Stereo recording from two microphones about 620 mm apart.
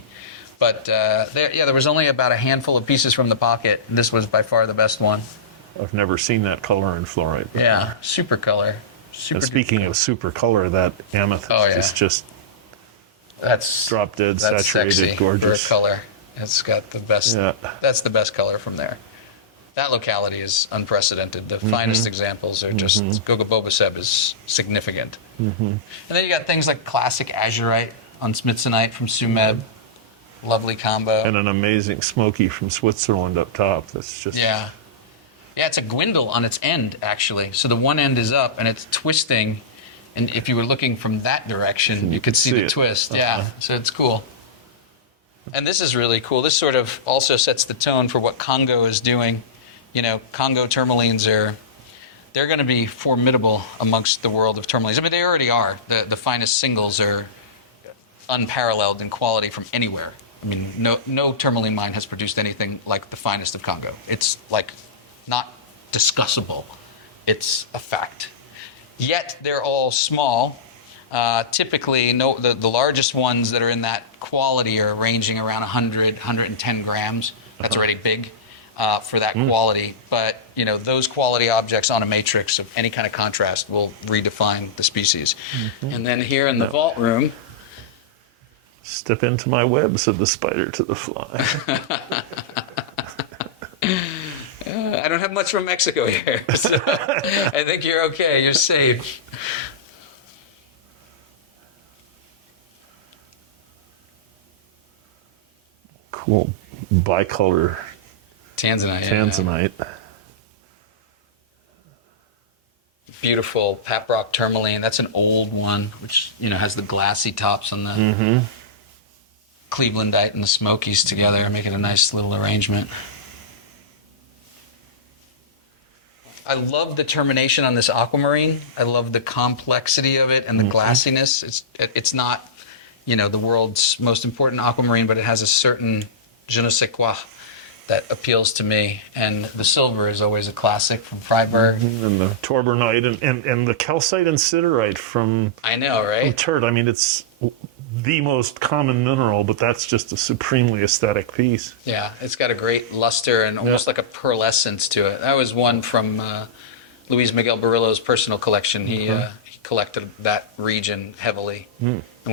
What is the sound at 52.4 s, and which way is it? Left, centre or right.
A man's voice, left.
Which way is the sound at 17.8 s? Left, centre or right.
Left.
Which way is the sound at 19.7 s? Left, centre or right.
Left.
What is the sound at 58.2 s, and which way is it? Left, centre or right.
A man's voice, left.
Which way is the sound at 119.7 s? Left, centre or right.
Left.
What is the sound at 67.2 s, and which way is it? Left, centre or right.
A man's voice, left.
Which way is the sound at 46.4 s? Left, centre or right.
Left.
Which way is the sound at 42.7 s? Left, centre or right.
Left.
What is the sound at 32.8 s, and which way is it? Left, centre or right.
Speech, right.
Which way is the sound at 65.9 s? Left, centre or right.
Left.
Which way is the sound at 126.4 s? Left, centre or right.
Left.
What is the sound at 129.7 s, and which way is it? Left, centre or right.
Speech, left.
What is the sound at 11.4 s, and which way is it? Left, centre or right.
Speech, left.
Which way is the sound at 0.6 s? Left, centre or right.
Left.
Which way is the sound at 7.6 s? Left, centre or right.
Left.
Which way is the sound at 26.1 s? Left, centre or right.
Left.